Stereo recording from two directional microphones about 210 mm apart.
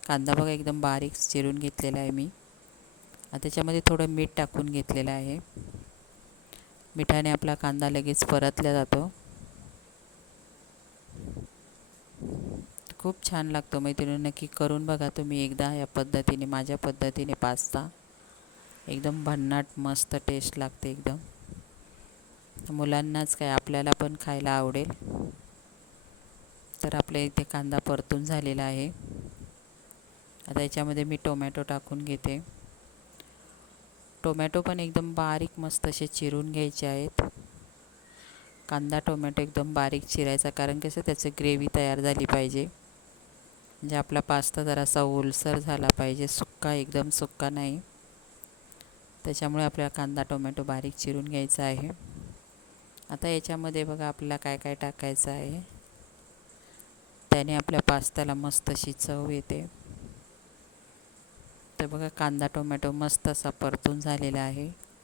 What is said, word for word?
कांदा बघा एकदम बारीक चिरून घेतलेला आहे मी. आता त्याच्यामध्ये थोडं मीठ टाकून घेतलेलं आहे. मिठाने आपला कांदा लगेच परतला जातो. खूप छान लागतो मैत्रिणींनो, नक्की करून बघा तुम्ही एकदा या पद्धतीने, माझ्या पद्धतीने पास्ता. एकदम भन्नाट मस्त टेस्ट लागते एकदम. मुलांनाच काय आपल्याला पण खायला आवडेल. तर आपल्या इथे कांदा परतून झालेला आहे. आता याच्यामध्ये मी टोमॅटो टाकून घेते. टोमॅटो पण एकदम बारीक मस्त असे चिरून घ्यायचे आहेत. कांदा टोमॅटो एकदम बारीक चिरायचा, कारण कसं त्याची ग्रेव्ही तयार झाली पाहिजे. म्हणजे आपला पास्ता जरासा ओलसर झाला पाहिजे, सुक्का एकदम सुक्का नाही. त्याच्यामुळे आपल्याला कांदा टोमॅटो बारीक चिरून घ्यायचा आहे. आता याच्यामध्ये बघा आपल्याला काय काय टाकायचं आहे. त्याने आपल्या पास्त्याला मस्त अशी चव येते. तर बघा कांदा टोमॅटो मस्त असा परतून झालेला आहे.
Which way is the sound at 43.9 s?
50° left (ahead or behind).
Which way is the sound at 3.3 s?
50° left (ahead or behind).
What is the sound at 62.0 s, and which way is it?
Speech, 50° left (ahead or behind).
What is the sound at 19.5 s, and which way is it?
Speech, 50° left (ahead or behind).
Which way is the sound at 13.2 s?
50° left (ahead or behind).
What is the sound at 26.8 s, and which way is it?
Speech, 50° left (ahead or behind).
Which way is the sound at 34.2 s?
45° left (ahead or behind).